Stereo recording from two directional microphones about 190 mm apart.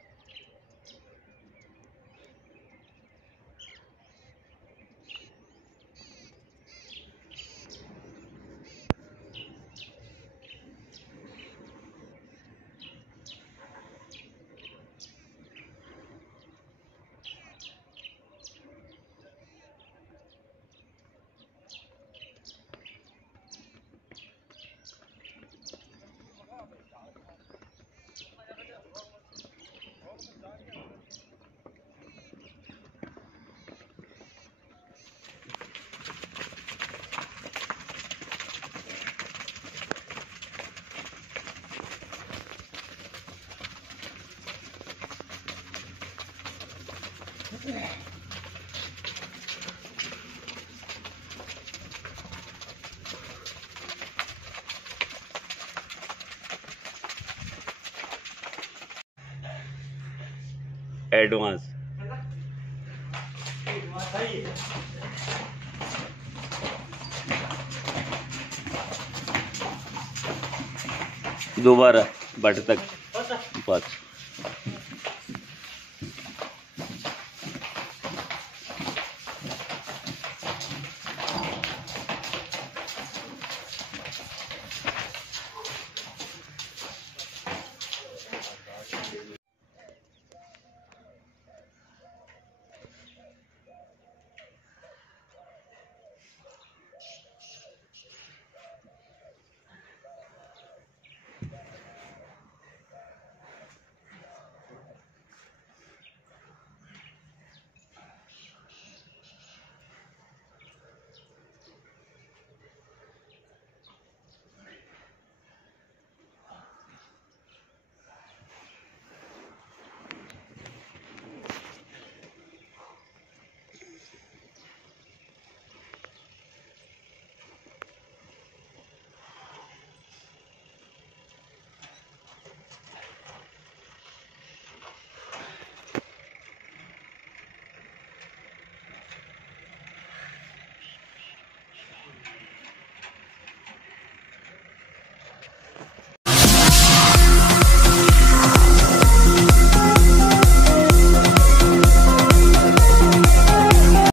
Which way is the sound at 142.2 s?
50° left (ahead or behind).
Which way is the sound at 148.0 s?
Centre (ahead or behind).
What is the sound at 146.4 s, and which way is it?
Music, centre (ahead or behind).